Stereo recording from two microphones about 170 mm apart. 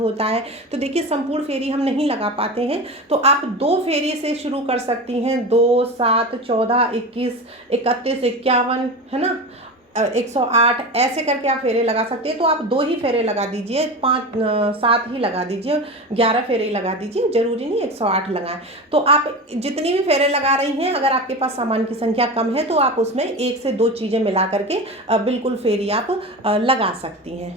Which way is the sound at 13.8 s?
35° right (ahead or behind).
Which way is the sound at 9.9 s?
40° right (ahead or behind).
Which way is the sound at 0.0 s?
35° right (ahead or behind).